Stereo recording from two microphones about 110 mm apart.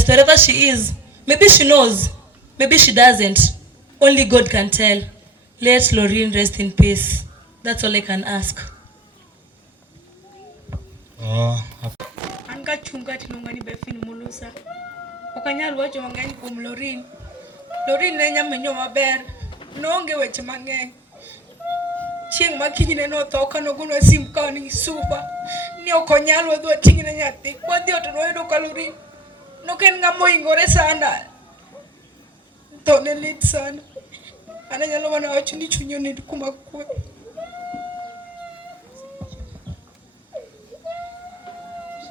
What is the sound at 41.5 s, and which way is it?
Vehicle, 50° left (ahead or behind).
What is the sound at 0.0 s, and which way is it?
A man's voice, 20° right (ahead or behind).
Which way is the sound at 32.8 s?
15° right (ahead or behind).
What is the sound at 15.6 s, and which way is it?
Speech, 10° right (ahead or behind).